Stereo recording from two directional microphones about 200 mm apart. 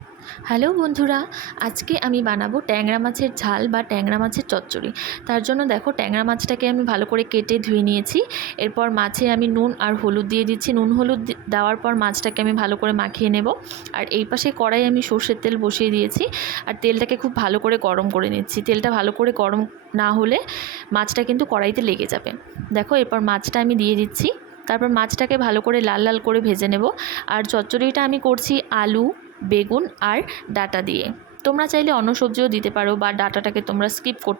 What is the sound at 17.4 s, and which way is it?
A woman's voice, 50° right (ahead or behind).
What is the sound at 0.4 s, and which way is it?
A woman's voice, 45° right (ahead or behind).